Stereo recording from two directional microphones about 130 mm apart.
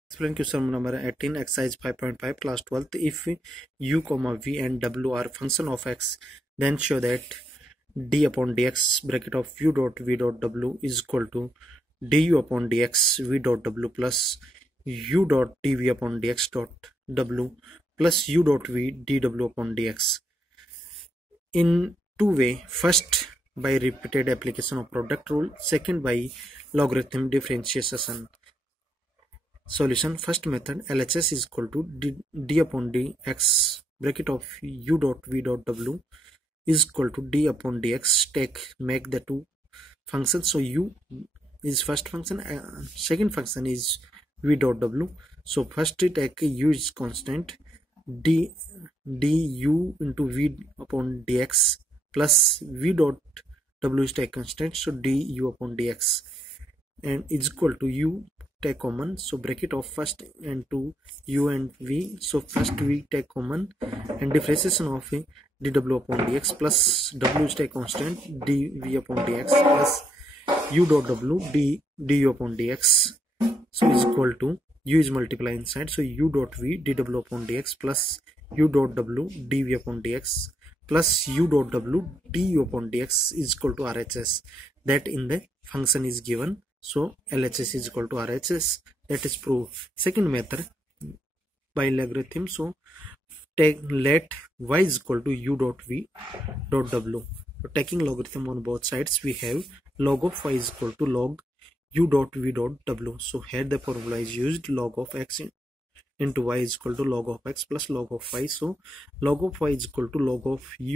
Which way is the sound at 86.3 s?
5° right (ahead or behind).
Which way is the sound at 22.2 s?
5° left (ahead or behind).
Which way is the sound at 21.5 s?
Centre (ahead or behind).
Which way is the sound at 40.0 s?
Centre (ahead or behind).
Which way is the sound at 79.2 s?
Centre (ahead or behind).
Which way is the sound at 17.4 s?
Centre (ahead or behind).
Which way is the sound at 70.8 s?
5° right (ahead or behind).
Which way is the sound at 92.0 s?
5° right (ahead or behind).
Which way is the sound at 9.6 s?
10° right (ahead or behind).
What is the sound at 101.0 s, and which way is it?
Speech, centre (ahead or behind).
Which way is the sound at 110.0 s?
5° left (ahead or behind).